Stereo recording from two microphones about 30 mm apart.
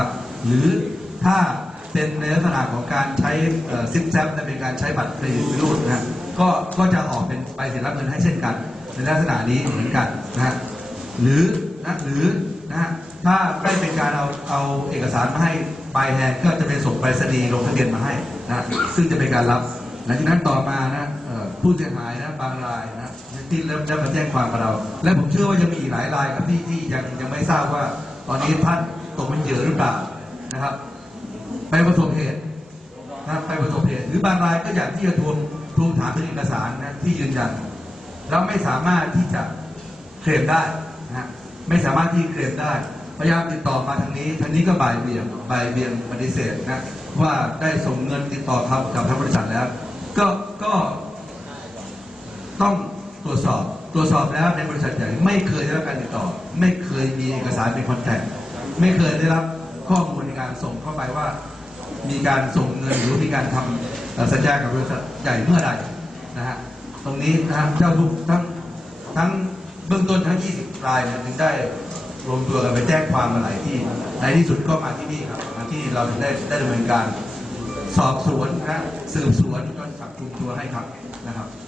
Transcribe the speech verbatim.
หรือถ้าเป็นในลักษณะของการใช้ซิปแซปเป็นการใช้บัตรเครดิตไปรูดนะฮะก็ก็จะออกเป็นใบเสร็จรับเงินให้เช่นกันในลักษณะนี้เหมือนกันนะฮะหรือนะหรือนะฮะถ้าไม่เป็นการเอาเอาเอกสารมาให้ปลายแทนก็จะเป็นส่งไปรษณีย์ลงทะเบียนมาให้นะซึ่งจะเป็นการรับหลังจากนั้นต่อมานะผู้เสียหายนะบางรายนะที่เริ่มได้มาแจ้งความกับเราและผมเชื่อว่ายังมีอีกหลายรายครับที่ที่ยังยังไม่ทราบว่าตอนนี้ท่านตกเป็นเหยื่อหรือเปล่านะครับไปประสบเหตุนะไปประสบเหตุหรือบางรายก็อยากที่จะทวงทวงถามเป็นเอกสารนะที่ยืนยันแล้วไม่สามารถที่จะเคลมได้นะไม่สามารถที่เคลมได้พยายามติดต่อมาทางนี้ทางนี้ก็บ่ายเบี่ยงบ่ายเบี่ยงปฏิเสธนะว่าได้ส่งเงินติดต่อครับกับทางบริษัทแล้วก็ก็ต้องตรวจสอบตรวจสอบแล้วในบริษัทใหญ่ไม่เคยได้รับการติดต่อไม่เคยมีเอกสารเป็นคอนแทคไม่เคยได้รับข้อมูลในการส่งเข้าไปว่ามีการส่งเงินหรือมีการทำสัญญากับบริษัทใหญ่เมื่อใดนะฮะตรงนี้นะฮะเจ้าทุกทั้งทั้งเบื้องต้นทั้งยี่สิบรายเนี่ยถึงได้รวมตัวกันไปแจ้งความมาหลายที่ในที่สุดก็มาที่นี่ครับมาที่เราได้ได้ดำเนินการสอบสวนนะสืบสวนจนจับกุมตัวให้ครับนะครับ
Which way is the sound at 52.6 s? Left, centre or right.
Right.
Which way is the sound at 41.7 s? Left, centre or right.
Centre.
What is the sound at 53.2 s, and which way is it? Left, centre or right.
A man's voice, centre.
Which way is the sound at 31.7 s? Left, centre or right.
Centre.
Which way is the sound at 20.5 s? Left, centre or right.
Centre.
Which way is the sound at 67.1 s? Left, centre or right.
Centre.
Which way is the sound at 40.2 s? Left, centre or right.
Centre.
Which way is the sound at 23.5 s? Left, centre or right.
Centre.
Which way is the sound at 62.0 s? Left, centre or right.
Centre.